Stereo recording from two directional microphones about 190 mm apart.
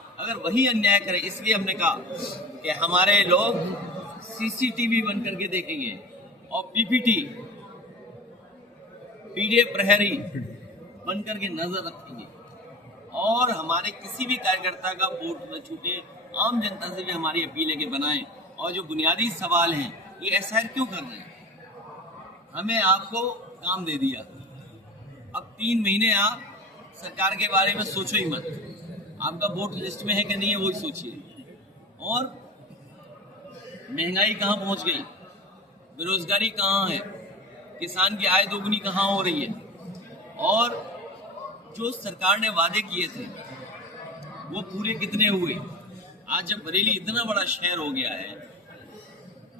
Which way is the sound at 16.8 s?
10° right (ahead or behind).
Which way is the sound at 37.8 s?
5° right (ahead or behind).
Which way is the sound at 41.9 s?
5° right (ahead or behind).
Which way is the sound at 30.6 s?
40° right (ahead or behind).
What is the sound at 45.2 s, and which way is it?
A man's voice, 15° right (ahead or behind).